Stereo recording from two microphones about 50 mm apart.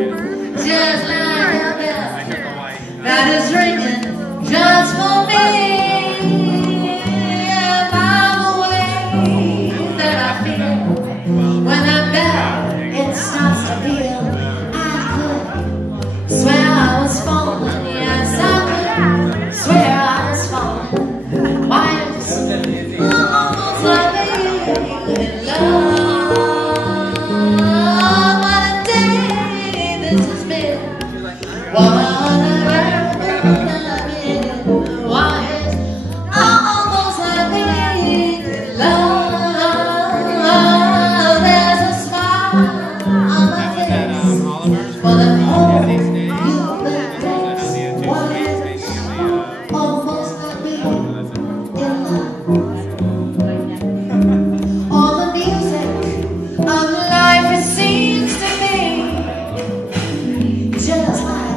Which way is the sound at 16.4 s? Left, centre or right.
Left.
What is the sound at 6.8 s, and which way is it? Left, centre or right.
Music, left.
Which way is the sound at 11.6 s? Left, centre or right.
Left.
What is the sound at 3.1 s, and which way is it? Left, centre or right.
Music, left.